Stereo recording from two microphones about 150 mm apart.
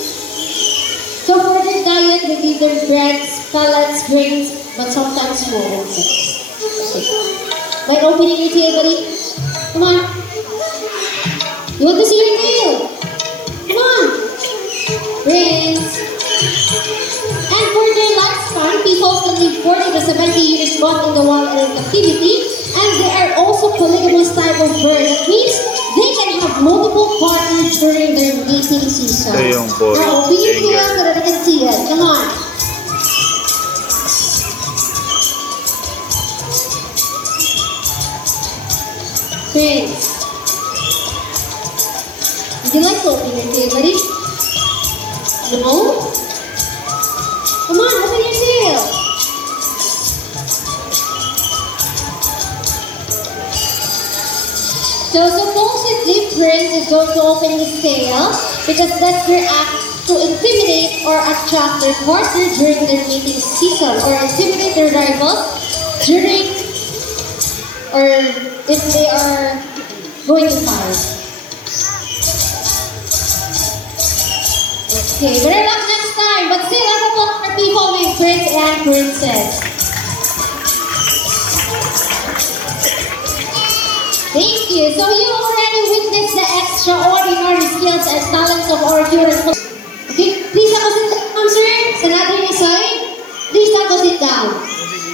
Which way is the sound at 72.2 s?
35° left (ahead or behind).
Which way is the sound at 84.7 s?
35° left (ahead or behind).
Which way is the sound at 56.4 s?
40° left (ahead or behind).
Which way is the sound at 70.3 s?
35° left (ahead or behind).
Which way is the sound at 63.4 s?
35° left (ahead or behind).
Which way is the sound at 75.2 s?
35° left (ahead or behind).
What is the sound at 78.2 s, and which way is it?
Speech, 35° left (ahead or behind).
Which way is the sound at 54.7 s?
35° left (ahead or behind).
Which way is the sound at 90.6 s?
45° left (ahead or behind).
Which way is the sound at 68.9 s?
35° left (ahead or behind).